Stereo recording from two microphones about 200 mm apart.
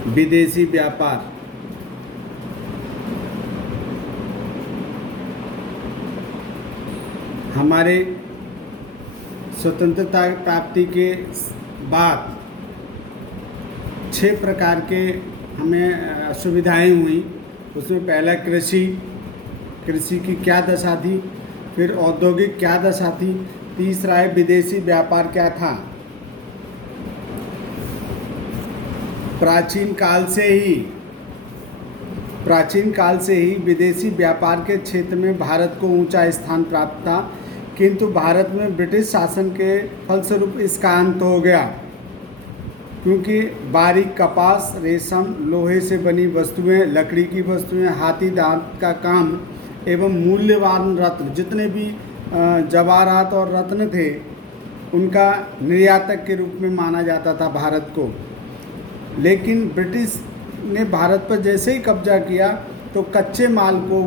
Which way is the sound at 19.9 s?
50° right (ahead or behind).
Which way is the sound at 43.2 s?
55° right (ahead or behind).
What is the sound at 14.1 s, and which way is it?
Speech, 50° right (ahead or behind).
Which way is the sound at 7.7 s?
55° right (ahead or behind).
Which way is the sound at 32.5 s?
55° right (ahead or behind).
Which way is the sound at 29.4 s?
55° right (ahead or behind).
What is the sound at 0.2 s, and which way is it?
Speech, 55° right (ahead or behind).